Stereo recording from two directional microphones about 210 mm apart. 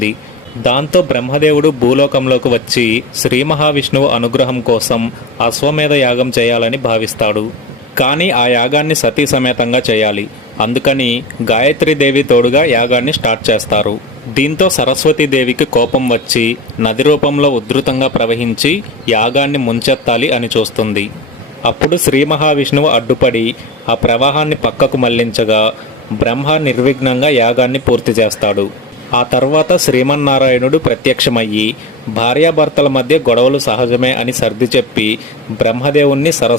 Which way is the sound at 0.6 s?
35° left (ahead or behind).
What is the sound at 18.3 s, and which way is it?
A man's voice, 35° left (ahead or behind).